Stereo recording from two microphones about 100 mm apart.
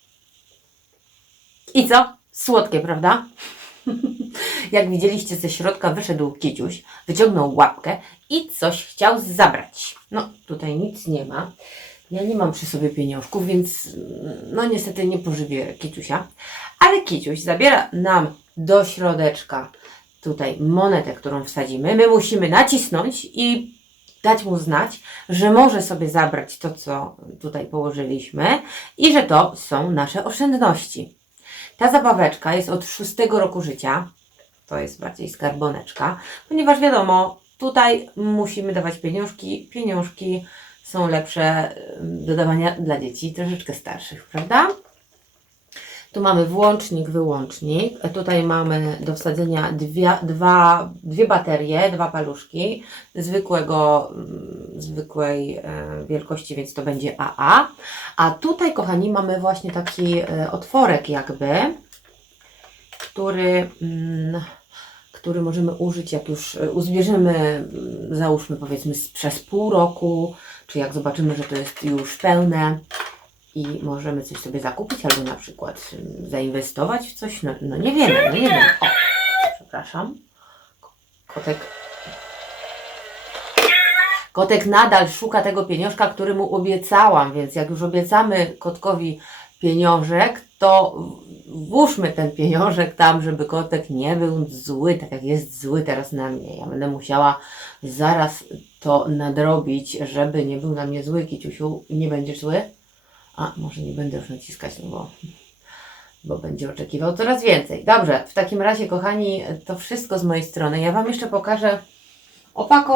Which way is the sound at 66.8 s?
25° right (ahead or behind).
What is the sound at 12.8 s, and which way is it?
Speech, 15° right (ahead or behind).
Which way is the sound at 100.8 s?
30° right (ahead or behind).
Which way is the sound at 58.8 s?
40° right (ahead or behind).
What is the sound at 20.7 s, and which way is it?
Speech, 15° right (ahead or behind).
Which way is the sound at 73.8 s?
15° right (ahead or behind).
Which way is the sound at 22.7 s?
20° right (ahead or behind).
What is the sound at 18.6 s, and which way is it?
Speech, 35° right (ahead or behind).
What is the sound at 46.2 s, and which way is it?
Speech, 40° right (ahead or behind).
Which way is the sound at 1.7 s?
20° right (ahead or behind).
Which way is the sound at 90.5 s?
20° right (ahead or behind).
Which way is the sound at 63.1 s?
20° right (ahead or behind).